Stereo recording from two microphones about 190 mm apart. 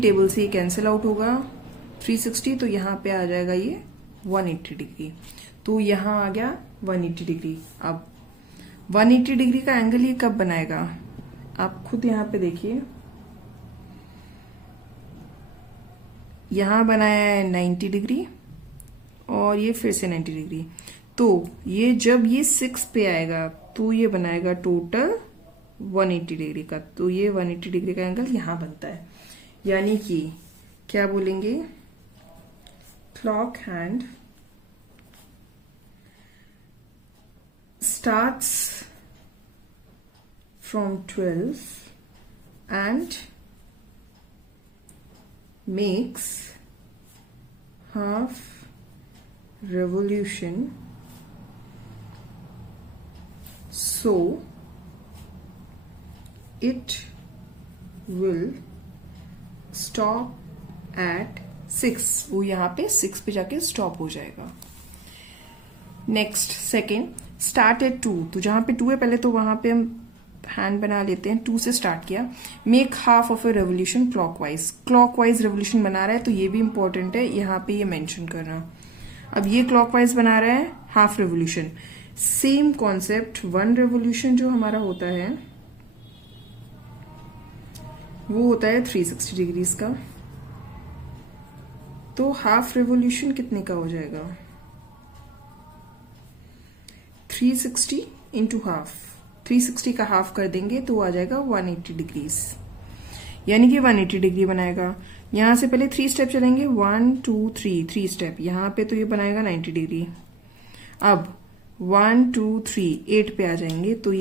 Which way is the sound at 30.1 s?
55° right (ahead or behind).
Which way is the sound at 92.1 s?
50° right (ahead or behind).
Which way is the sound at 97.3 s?
55° right (ahead or behind).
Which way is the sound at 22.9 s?
45° right (ahead or behind).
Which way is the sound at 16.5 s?
50° right (ahead or behind).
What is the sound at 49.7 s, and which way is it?
Speech, 55° right (ahead or behind).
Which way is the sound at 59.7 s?
55° right (ahead or behind).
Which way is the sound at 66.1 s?
40° right (ahead or behind).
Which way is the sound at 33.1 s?
55° right (ahead or behind).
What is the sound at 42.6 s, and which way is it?
Speech, 55° right (ahead or behind).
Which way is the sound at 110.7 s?
45° right (ahead or behind).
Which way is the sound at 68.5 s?
45° right (ahead or behind).